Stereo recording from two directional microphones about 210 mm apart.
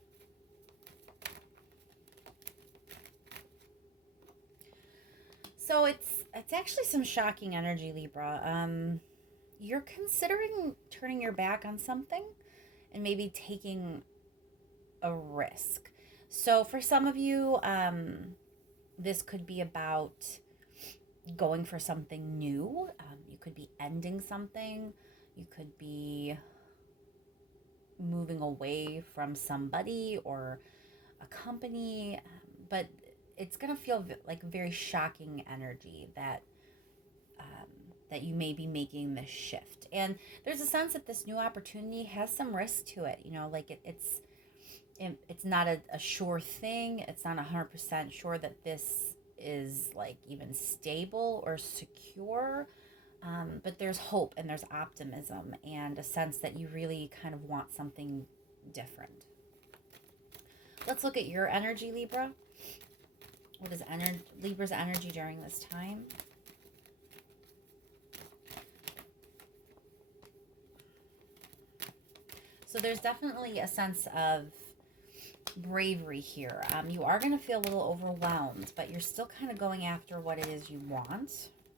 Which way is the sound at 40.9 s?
40° right (ahead or behind).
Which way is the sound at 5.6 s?
45° right (ahead or behind).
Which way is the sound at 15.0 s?
40° right (ahead or behind).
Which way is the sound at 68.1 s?
55° right (ahead or behind).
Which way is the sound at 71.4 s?
55° right (ahead or behind).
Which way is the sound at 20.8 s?
40° right (ahead or behind).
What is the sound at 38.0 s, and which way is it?
Speech, 35° right (ahead or behind).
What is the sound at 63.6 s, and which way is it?
Speech, 50° right (ahead or behind).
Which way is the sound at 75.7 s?
45° right (ahead or behind).